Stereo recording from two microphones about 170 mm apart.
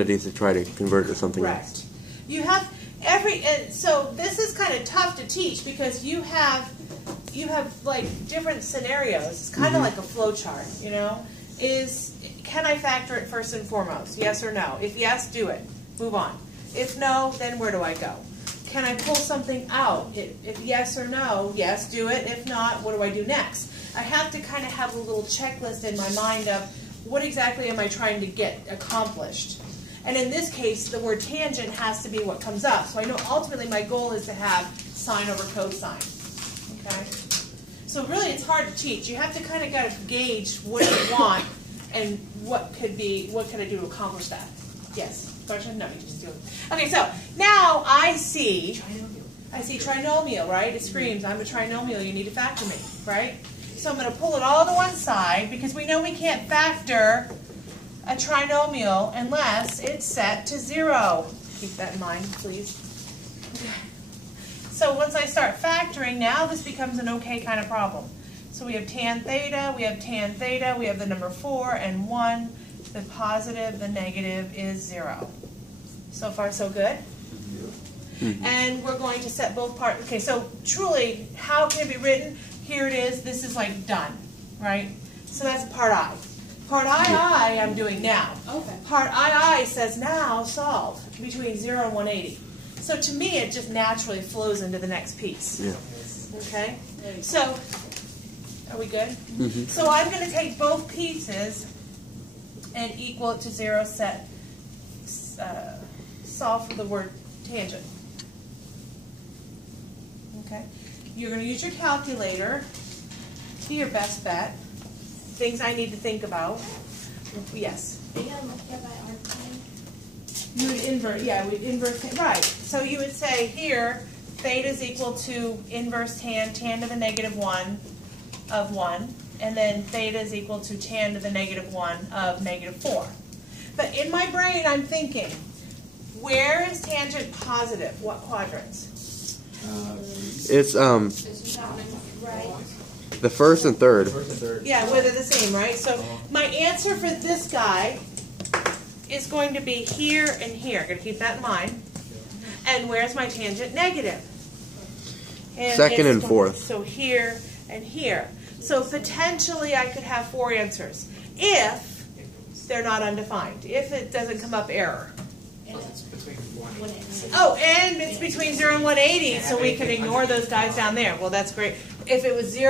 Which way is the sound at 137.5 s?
20° left (ahead or behind).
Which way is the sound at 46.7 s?
5° left (ahead or behind).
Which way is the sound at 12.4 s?
15° left (ahead or behind).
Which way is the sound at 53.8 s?
25° left (ahead or behind).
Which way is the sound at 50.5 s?
25° left (ahead or behind).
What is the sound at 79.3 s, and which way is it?
A woman's voice, 10° left (ahead or behind).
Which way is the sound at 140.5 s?
5° left (ahead or behind).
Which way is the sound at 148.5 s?
Centre (ahead or behind).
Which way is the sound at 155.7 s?
10° left (ahead or behind).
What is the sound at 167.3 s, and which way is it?
Speech, 15° left (ahead or behind).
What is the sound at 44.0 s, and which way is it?
A woman's voice, 30° left (ahead or behind).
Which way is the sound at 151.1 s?
10° right (ahead or behind).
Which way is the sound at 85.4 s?
20° left (ahead or behind).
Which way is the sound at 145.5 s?
35° right (ahead or behind).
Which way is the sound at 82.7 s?
5° left (ahead or behind).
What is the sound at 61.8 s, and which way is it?
Speech, 15° left (ahead or behind).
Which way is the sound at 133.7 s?
20° left (ahead or behind).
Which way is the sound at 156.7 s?
10° right (ahead or behind).